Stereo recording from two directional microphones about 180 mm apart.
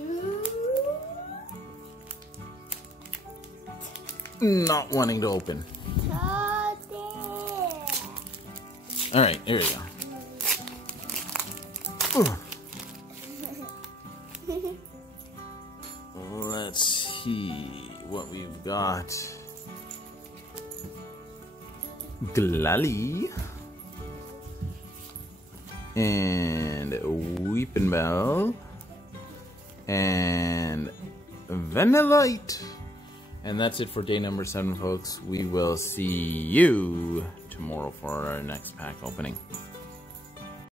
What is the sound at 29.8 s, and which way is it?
Speech, 15° left (ahead or behind).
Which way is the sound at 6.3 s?
10° right (ahead or behind).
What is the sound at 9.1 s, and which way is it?
Speech, 35° left (ahead or behind).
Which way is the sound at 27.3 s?
10° left (ahead or behind).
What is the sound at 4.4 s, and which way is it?
Speech, 20° left (ahead or behind).